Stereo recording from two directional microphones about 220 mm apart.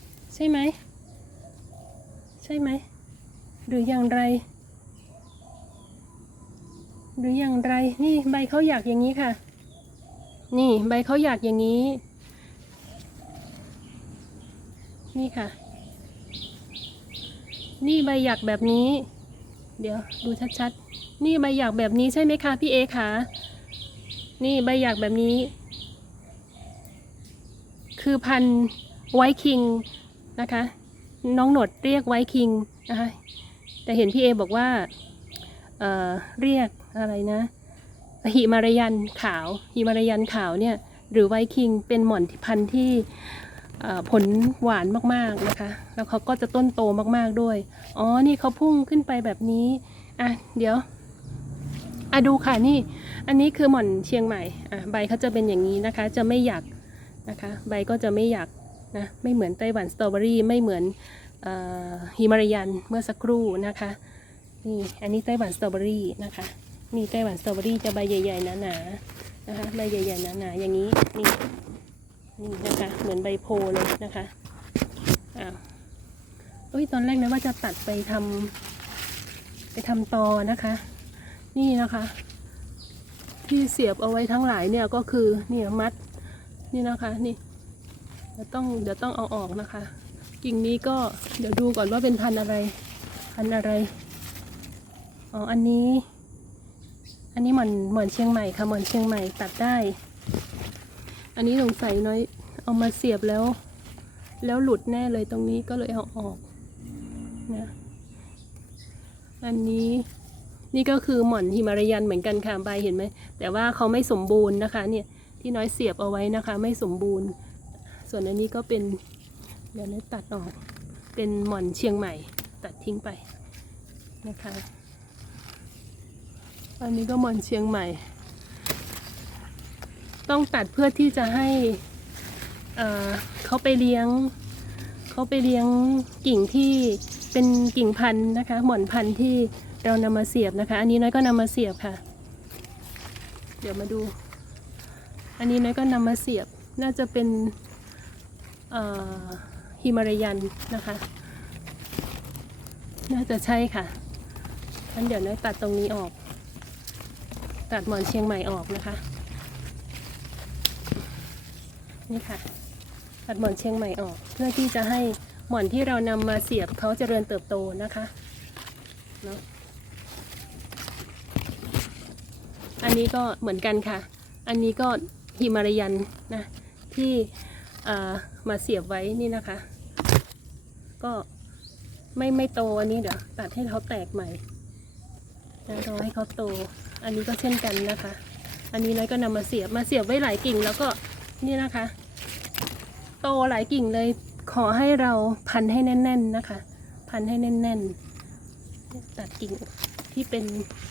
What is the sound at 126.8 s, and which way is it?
Speech, 5° right (ahead or behind).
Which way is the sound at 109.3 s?
10° right (ahead or behind).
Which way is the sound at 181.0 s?
10° right (ahead or behind).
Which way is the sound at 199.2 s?
5° right (ahead or behind).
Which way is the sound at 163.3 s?
10° right (ahead or behind).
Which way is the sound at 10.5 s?
Centre (ahead or behind).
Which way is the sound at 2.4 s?
5° right (ahead or behind).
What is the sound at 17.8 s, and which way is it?
Speech, 5° right (ahead or behind).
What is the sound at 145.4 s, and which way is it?
A woman's voice, centre (ahead or behind).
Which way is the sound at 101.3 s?
15° right (ahead or behind).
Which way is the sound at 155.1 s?
10° right (ahead or behind).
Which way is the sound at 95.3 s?
10° right (ahead or behind).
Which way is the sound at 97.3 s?
5° right (ahead or behind).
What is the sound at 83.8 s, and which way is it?
Speech, 15° right (ahead or behind).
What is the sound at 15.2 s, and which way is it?
Speech, 5° right (ahead or behind).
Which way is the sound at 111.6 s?
Centre (ahead or behind).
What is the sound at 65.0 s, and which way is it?
Speech, 5° right (ahead or behind).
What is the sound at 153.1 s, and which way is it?
A woman's voice, centre (ahead or behind).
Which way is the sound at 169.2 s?
10° right (ahead or behind).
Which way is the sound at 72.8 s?
10° left (ahead or behind).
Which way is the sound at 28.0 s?
Centre (ahead or behind).